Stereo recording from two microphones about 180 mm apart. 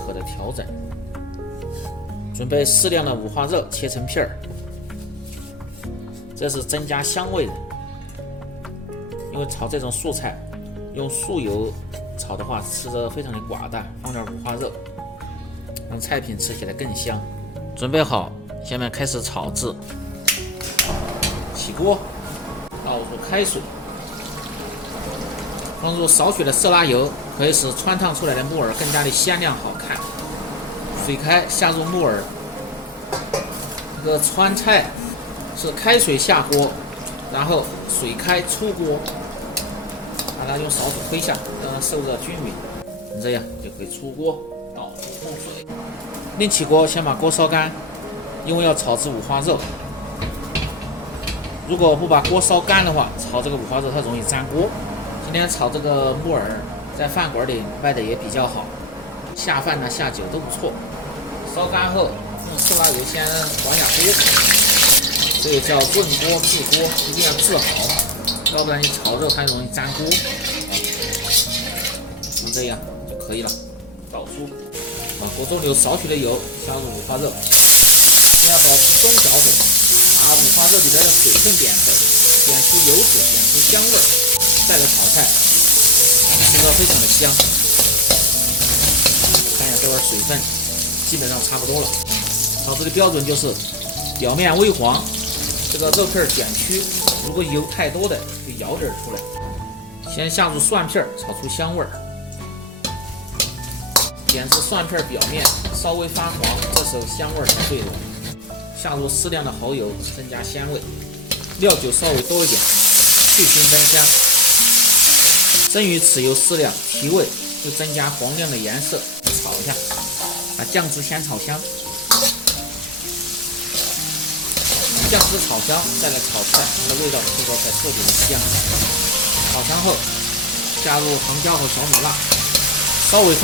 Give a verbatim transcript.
何的调整。准备适量的五花肉切成片儿，这是增加香味的。因为炒这种素菜，用素油炒的话，吃着非常的寡淡，放点五花肉，让菜品吃起来更香。准备好，下面开始炒制。起锅，倒入开水，放入少许的色拉油，可以使汆烫出来的木耳更加的鲜亮好看。水开，下入木耳。这个川菜是开水下锅，然后水开出锅，把它用勺子推下，让它受热均匀，这样就可以出锅。倒入后水，另起锅，先把锅烧干，因为要炒制五花肉。如果不把锅烧干的话，炒这个五花肉它容易粘锅。今天炒这个木耳，在饭馆里卖的也比较好，下饭呢下酒都不错。烧干后，用色拉油先往下锅，这个叫润锅制锅，一定要制好，要不然你炒肉它容易粘锅。像这样就可以了。倒出，把锅中留少许的油，加入五花肉，要保持中小火，把五花肉里的水分煸透，煸出油脂，煸出香味儿，再来炒菜，吃着非常的香。看一下这碗水分，基本上差不多了。炒制的标准就是表面微黄，这个肉片卷曲，如果油太多的就舀点出来。先下入蒜片，炒出香味儿。煸至蒜片表面稍微发黄，这时候香味才对了。下入适量的蚝油，增加鲜味。料酒稍微多一点，去腥增香。蒸鱼豉油适量，提味，又增加黄亮的颜色。炒一下，把酱汁先炒香。酱汁炒香，再来炒菜，它的味道吃着才特别的香。炒香后，加入黄椒和小米辣，稍微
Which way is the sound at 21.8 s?
55° left (ahead or behind).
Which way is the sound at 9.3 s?
45° left (ahead or behind).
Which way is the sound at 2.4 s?
50° left (ahead or behind).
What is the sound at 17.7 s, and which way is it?
Speech, centre (ahead or behind).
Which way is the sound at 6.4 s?
40° left (ahead or behind).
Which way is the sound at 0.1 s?
55° left (ahead or behind).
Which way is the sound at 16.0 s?
55° left (ahead or behind).